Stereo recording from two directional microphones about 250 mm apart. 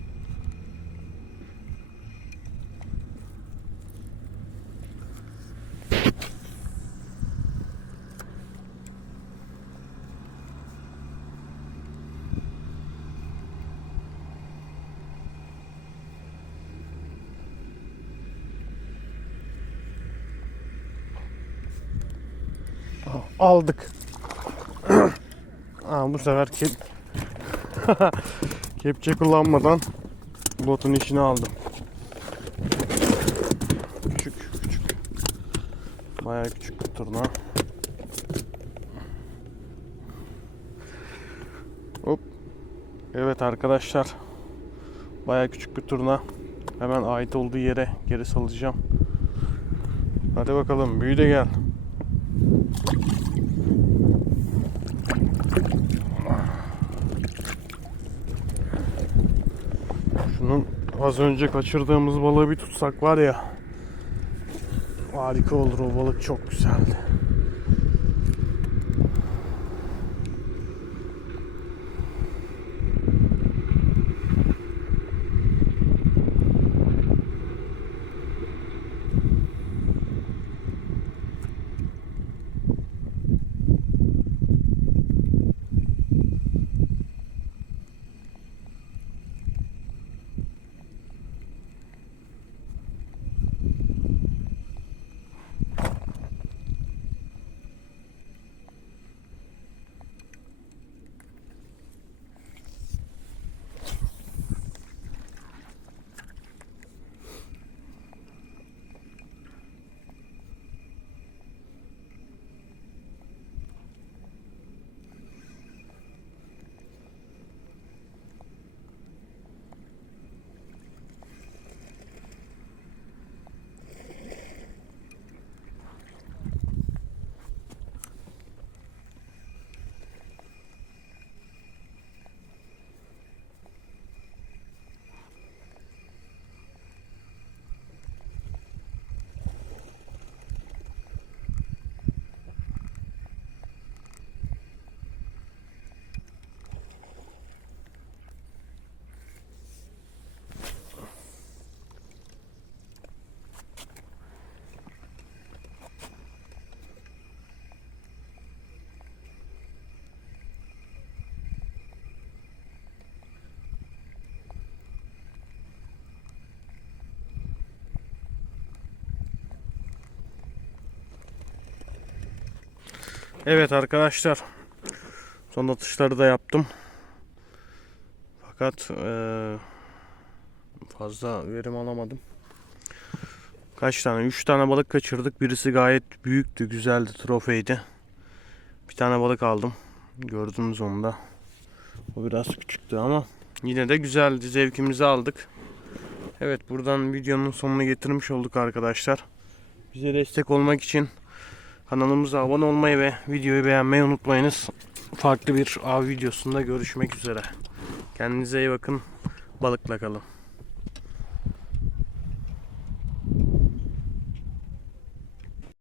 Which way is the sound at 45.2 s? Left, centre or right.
Centre.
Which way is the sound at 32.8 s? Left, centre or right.
Centre.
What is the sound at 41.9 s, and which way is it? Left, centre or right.
Vehicle, centre.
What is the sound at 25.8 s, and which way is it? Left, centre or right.
Speech, centre.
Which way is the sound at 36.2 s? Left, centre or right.
Centre.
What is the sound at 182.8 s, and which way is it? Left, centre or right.
Speech, centre.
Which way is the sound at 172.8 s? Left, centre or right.
Centre.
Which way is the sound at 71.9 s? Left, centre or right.
Right.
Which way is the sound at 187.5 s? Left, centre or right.
Centre.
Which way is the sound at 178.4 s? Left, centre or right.
Centre.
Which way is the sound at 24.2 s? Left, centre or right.
Centre.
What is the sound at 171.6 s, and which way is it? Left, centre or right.
Engine, right.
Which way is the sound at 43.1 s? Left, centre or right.
Centre.